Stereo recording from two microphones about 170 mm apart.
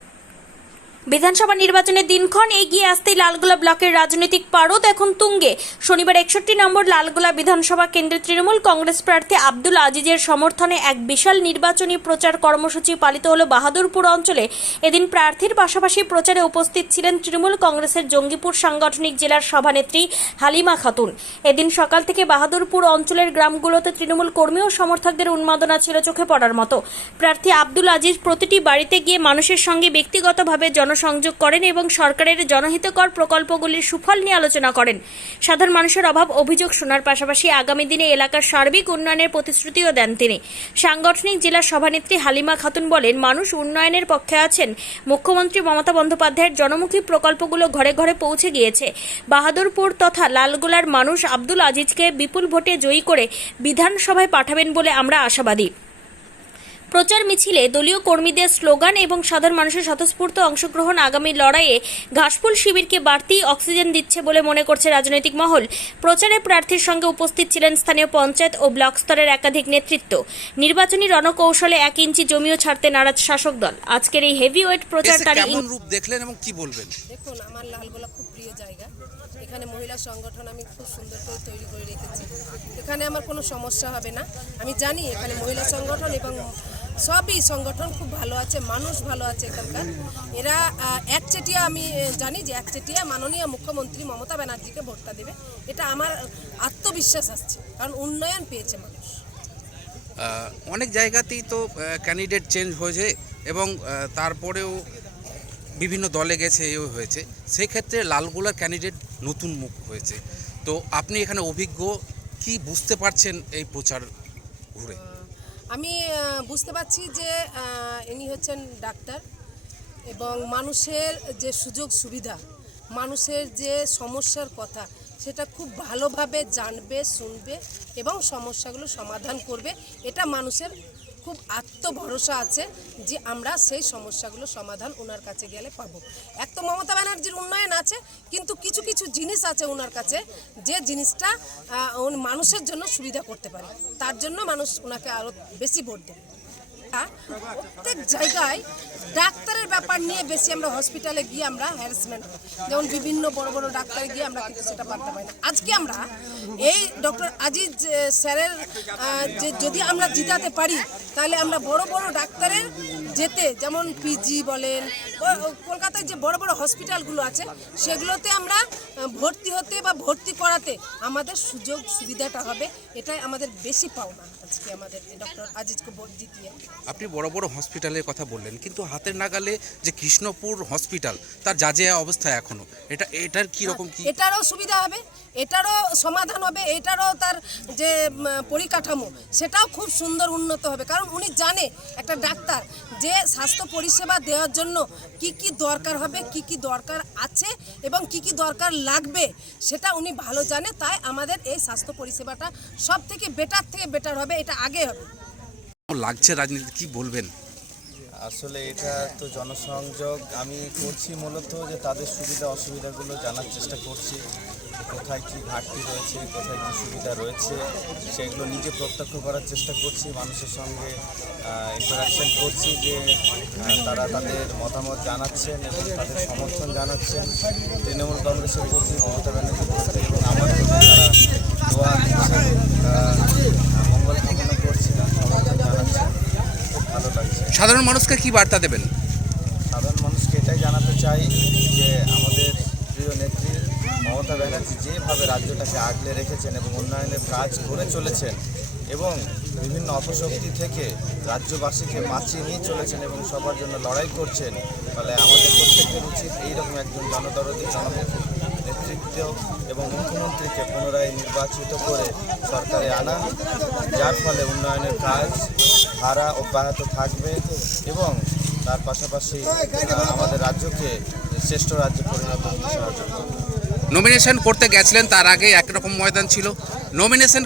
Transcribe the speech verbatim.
বিধানসভা নির্বাচনের দিনক্ষণ এগিয়ে আসতেই লালগোলা ব্লকের রাজনৈতিক পারদ এখন তুঙ্গে। শনিবার একষট্টি নম্বর লালগোলা বিধানসভা কেন্দ্রের তৃণমূল কংগ্রেস প্রার্থী আব্দুল আজিজের সমর্থনে এক বিশাল নির্বাচনী প্রচার কর্মসূচি পালিত হলো বাহাদুরপুর অঞ্চলে। এদিন প্রার্থীর পাশাপাশি প্রচারে উপস্থিত ছিলেন তৃণমূল কংগ্রেসের জঙ্গিপুর সাংগঠনিক জেলার সভানেত্রী হালিমা খাতুন। এদিন সকাল থেকে বাহাদুরপুর অঞ্চলের গ্রামগুলোতে তৃণমূল কর্মী ও সমর্থকদের উন্মাদনা ছিল চোখে পড়ার মতো। প্রার্থী আব্দুল আজিজ প্রতিটি বাড়িতে গিয়ে মানুষের সঙ্গে ব্যক্তিগতভাবে সংযোগ করেন এবং সরকারের জনহিতকর প্রকল্পগুলির সুফল নিয়ে আলোচনা করেন। সাধারণ মানুষের অভাব অভিযোগ শোনার পাশাপাশি আগামী দিনে এলাকার সার্বিক উন্নয়নের প্রতিশ্রুতিও দেন তিনি। সাংগঠনিক জেলা সভানেত্রী হালিমা খাতুন বলেন, মানুষ উন্নয়নের পক্ষে আছেন। মুখ্যমন্ত্রী মমতা বন্দ্যোপাধ্যায়ের জনমুখী প্রকল্পগুলো ঘরে ঘরে পৌঁছে গিয়েছে। বাহাদুরপুর তথা লালগোলার মানুষ আব্দুল আজিজকে বিপুল ভোটে জয়ী করে বিধানসভায় পাঠাবেন বলে আমরা আশাবাদী। প্রচার মিছিলে দলীয় কর্মীদের স্লোগান এবং সাধারণ মানুষের স্বতঃস্ফূর্ত অংশগ্রহণ আগামী লড়াইয়ে ঘাসফুল শিবিরকে বাড়তি অক্সিজেন দিচ্ছে বলে মনে করছে রাজনৈতিক মহল। প্রচারে প্রার্থীর সঙ্গে উপস্থিত ছিলেন স্থানীয় পঞ্চায়েত ও ব্লক স্তরের একাধিক নেতৃত্ব। নির্বাচনী রণকৌশলে এক ইঞ্চি জমিও ছাড়তে নারাজ শাসক দল। আজকের এই হেভিওয়েট প্রচারটারি রূপ দেখলেন এবং কি বলবেন? দেখুন, আমার লালগোলা খুব প্রিয় জায়গা। এখানে মহিলা সংগঠন আমি খুব সুন্দর করে তৈরি করে রেখেছি। এখানে আমার কোনো সমস্যা হবে না। আমি জানি এখানে মহিলা সংগঠন এবং সবই সংগঠন খুব ভালো আছে, মানুষ ভালো আছে এখানকার। এরা একচেটিয়া, আমি জানি যে একচেটিয়া মাননীয় মুখ্যমন্ত্রী মমতা ব্যানার্জিকে ভোটটা দেবে, এটা আমার আত্মবিশ্বাস আসছে, কারণ উন্নয়ন পেয়েছে মানুষ। অনেক জায়গাতেই তো ক্যান্ডিডেট চেঞ্জ হয়েছে এবং তারপরেও বিভিন্ন দলে গেছে, এও হয়েছে। সেই ক্ষেত্রে লালগোলার ক্যান্ডিডেট নতুন মুখ হয়েছে। তো আপনি এখানে অভিজ্ঞ, কি বুঝতে পারছেন এই প্রচার ঘুরে? আমি বুঝতে পারছি যে ইনি হচ্ছেন ডাক্তার এবং মানুষের যে সুযোগ সুবিধা, মানুষের যে সমস্যার কথা, সেটা খুব ভালোভাবে জানবে, শুনবে এবং সমস্যাগুলো সমাধান করবে। এটা মানুষের খুব আত্মভরসা আছে যে আমরা সেই সমস্যাগুলো সমাধান ওনার কাছে গেলে পাবো। এক তো মমতা ব্যানার্জির উন্নয়ন আছে, কিন্তু কিছু কিছু জিনিস আছে ওনার কাছে যে জিনিসটা মানুষের জন্য সুবিধা করতে পারে, তার জন্য মানুষ ওনাকে আরও বেশি ভোট দেবে। প্রত্যেক জায়গায় ডাক্তারের ব্যাপার নিয়ে বেশি আমরা হসপিটালে গিয়ে আমরা হ্যারাসমেন্ট, যেমন বিভিন্ন বড় বড় ডাক্তারে গিয়ে আমরা কিন্তু সেটা পারতে পারি না। আজকে আমরা এই ডক্টর আজিজ স্যারের যে যদি আমরা জিতাতে পারি, তাহলে আমরা বড় বড় ডাক্তারের যেতে, যেমন পিজি বলেন, কলকাতায় যে বড় বড় হসপিটালগুলো আছে সেগুলোতে আমরা ভর্তি হতে বা ভর্তি করাতে আমাদের সুযোগ সুবিধাটা হবে। এটাই আমাদের বেশি পাওনা আজকে আমাদের ডক্টর আজিজকে ভোট জিতিয়ে। আপনি বড় বড় হসপিটালের কথা বললেন, কিন্তু হাতের নাগালে যে কৃষ্ণপুর হসপিটাল, তার যা যা অবস্থা এখনো, এটা এটার কি রকম কি? এটারও সুবিধা হবে, এটারও সমাধান হবে, এটারও তার যে পরিকাঠামো সেটাও খুব সুন্দর উন্নত হবে। কারণ উনি জানে একটা ডাক্তার যে স্বাস্থ্য পরিষেবা দেওয়ার জন্য কি কি দরকার হবে, কি কি দরকার আছে এবং কি কি দরকার লাগবে, সেটা উনি ভালো জানে। তাই আমাদের এই স্বাস্থ্য পরিষেবাটা সব থেকে বেটার থেকে বেটার হবে, এটা আগে হবে। লাগছে রাজনীতি, কি বলবেন? আসলে এটা তো জনসংযোগ আমি করছি মূলত, যে তাদের সুবিধা অসুবিধাগুলো জানার চেষ্টা করছি, কোথায় কি ঘাটতি রয়েছে, কোথায় কি সুবিধা রয়েছে, সেগুলো নিজে প্রত্যক্ষ করার চেষ্টা করছি। মানুষের সঙ্গে ইন্টারাকশন করছি, যে তারা তাদের মতামত জানাচ্ছেন এবং তাদের সমর্থন জানাচ্ছেন তৃণমূল কংগ্রেসের প্রতি, মমতা ব্যানার্জির প্রতি এবং আমার প্রতি তারা দোয়া দিচ্ছেন, মঙ্গল কামনা করছিলাম, সমর্থন জানাচ্ছেন। খুব ভালো লাগছে। সাধারণ মানুষকে কি বার্তা দেবেন? সাধারণ মানুষকে এটাই জানাতে চাই যে আমাদের প্রিয় নেত্রী মমতা ব্যানার্জি যেভাবে রাজ্যটাকে আগলে রেখেছেন এবং উন্নয়নের কাজ করে চলেছেন এবং বিভিন্ন অপশক্তি থেকে রাজ্যবাসীকে বাঁচিয়ে নিয়ে চলেছেন এবং সবার জন্য লড়াই করছেন, ফলে আমাদের প্রত্যেকের উচিত এইরকম একজন জনদরদী জনমুখী নেতৃত্ব এবং মুখ্যমন্ত্রীকে পুনরায় নির্বাচিত করে সরকারে আনা, যার ফলে উন্নয়নের কাজ ধারা অব্যাহত থাকবে এবং তার পাশাপাশি আমাদের রাজ্যকে শ্রেষ্ঠ রাজ্যে পরিণত করতে সাহায্য করবে। নমিনেশন করতে গেছিলেন, তার আগে একরকম ময়দান ছিল। নমিনেশন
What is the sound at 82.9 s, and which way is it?
Speech, 30° left (ahead or behind).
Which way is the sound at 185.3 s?
30° left (ahead or behind).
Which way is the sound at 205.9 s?
Centre (ahead or behind).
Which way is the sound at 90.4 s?
35° left (ahead or behind).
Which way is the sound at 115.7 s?
35° left (ahead or behind).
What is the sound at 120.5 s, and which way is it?
A woman's voice, 30° left (ahead or behind).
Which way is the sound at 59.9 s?
5° left (ahead or behind).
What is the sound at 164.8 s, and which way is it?
Speech, 30° left (ahead or behind).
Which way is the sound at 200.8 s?
35° left (ahead or behind).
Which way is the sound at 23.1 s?
10° left (ahead or behind).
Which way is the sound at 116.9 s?
35° left (ahead or behind).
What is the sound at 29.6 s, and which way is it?
A woman's voice, centre (ahead or behind).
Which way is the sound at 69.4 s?
Centre (ahead or behind).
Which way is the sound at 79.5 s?
35° left (ahead or behind).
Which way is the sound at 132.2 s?
30° left (ahead or behind).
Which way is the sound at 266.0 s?
30° left (ahead or behind).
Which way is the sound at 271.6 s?
25° left (ahead or behind).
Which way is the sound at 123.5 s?
30° left (ahead or behind).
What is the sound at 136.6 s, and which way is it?
A woman's voice, 35° left (ahead or behind).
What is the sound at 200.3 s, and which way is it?
Speech, 10° left (ahead or behind).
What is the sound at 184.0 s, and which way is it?
Speech, 25° left (ahead or behind).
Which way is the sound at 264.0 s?
5° left (ahead or behind).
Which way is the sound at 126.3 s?
30° left (ahead or behind).